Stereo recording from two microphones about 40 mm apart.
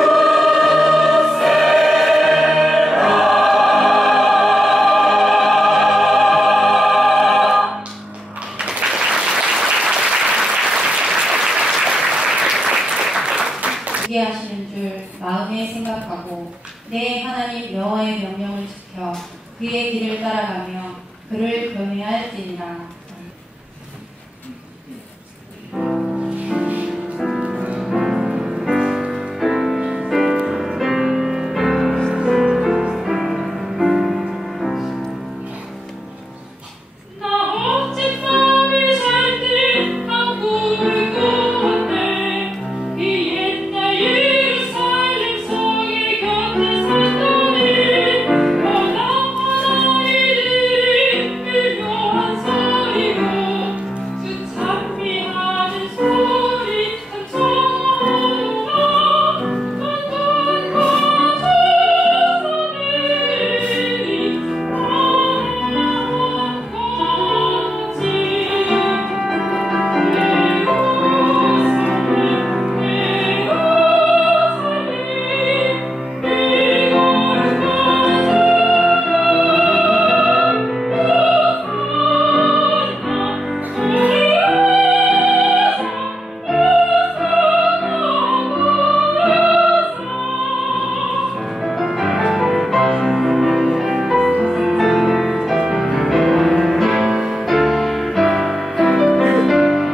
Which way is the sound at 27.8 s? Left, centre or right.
Centre.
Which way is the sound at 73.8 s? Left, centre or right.
Centre.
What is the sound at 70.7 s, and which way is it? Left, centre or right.
Music, right.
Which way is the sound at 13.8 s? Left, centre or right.
Right.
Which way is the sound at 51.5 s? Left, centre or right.
Centre.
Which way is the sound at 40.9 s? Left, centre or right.
Centre.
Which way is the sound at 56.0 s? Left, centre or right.
Centre.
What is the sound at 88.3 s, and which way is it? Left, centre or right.
Music, centre.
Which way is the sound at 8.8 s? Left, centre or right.
Centre.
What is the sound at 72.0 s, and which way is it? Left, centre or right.
Music, centre.